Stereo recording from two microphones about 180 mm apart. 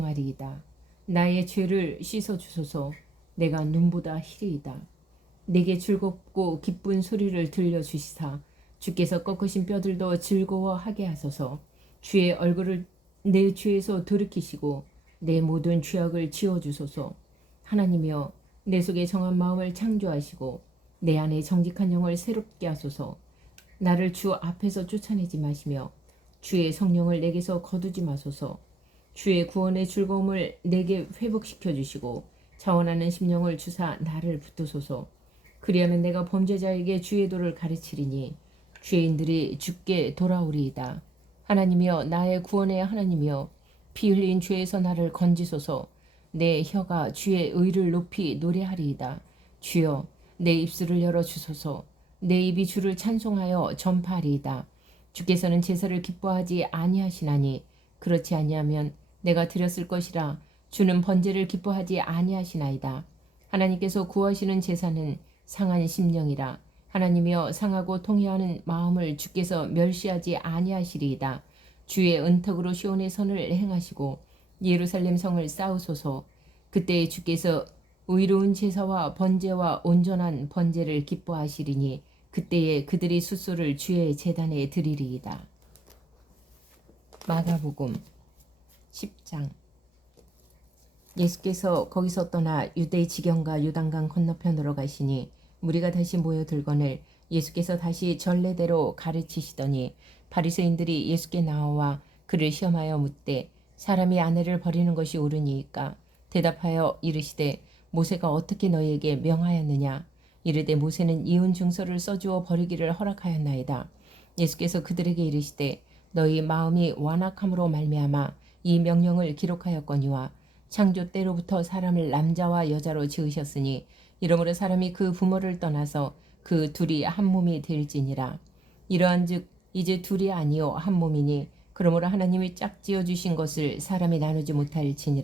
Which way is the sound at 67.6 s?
30° right (ahead or behind).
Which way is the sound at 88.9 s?
25° right (ahead or behind).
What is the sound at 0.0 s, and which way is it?
Speech, 35° right (ahead or behind).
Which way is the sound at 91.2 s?
20° right (ahead or behind).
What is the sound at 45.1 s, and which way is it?
Speech, 30° right (ahead or behind).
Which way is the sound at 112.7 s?
30° right (ahead or behind).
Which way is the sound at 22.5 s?
35° right (ahead or behind).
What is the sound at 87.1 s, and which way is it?
Speech, 25° right (ahead or behind).